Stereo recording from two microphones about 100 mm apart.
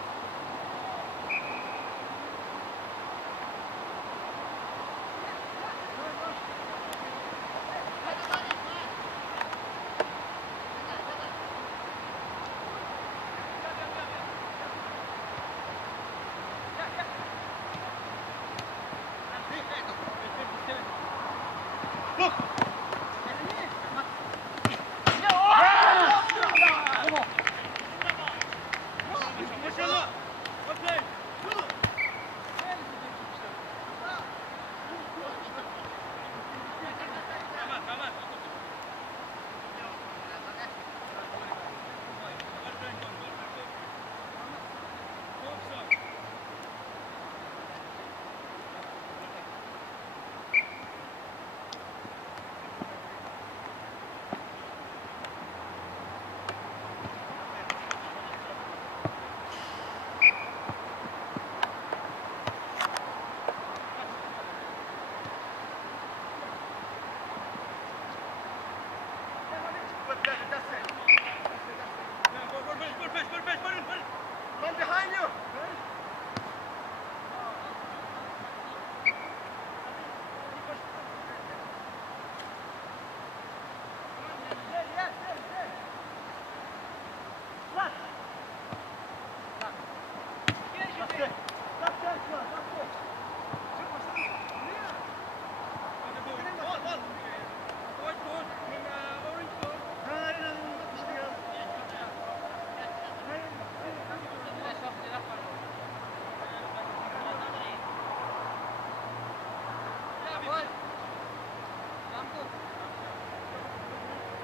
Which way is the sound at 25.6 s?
15° right (ahead or behind).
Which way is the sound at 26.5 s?
15° right (ahead or behind).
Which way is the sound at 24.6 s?
5° right (ahead or behind).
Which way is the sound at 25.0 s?
20° left (ahead or behind).